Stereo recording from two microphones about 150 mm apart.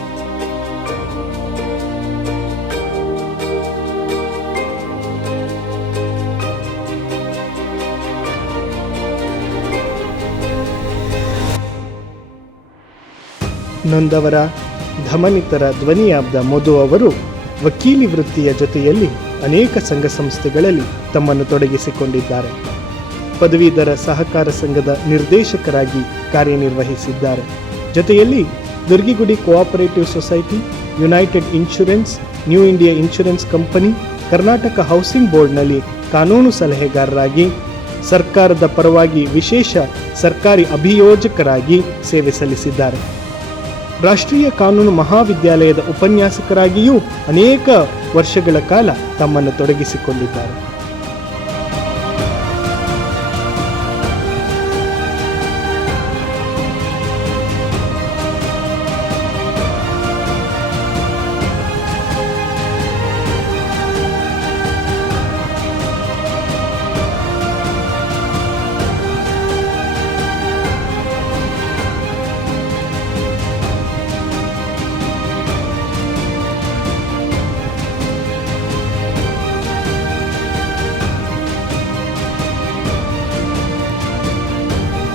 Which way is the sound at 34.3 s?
35° left (ahead or behind).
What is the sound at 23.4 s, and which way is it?
Speech, 30° left (ahead or behind).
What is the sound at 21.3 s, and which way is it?
Speech, 30° left (ahead or behind).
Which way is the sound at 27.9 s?
30° left (ahead or behind).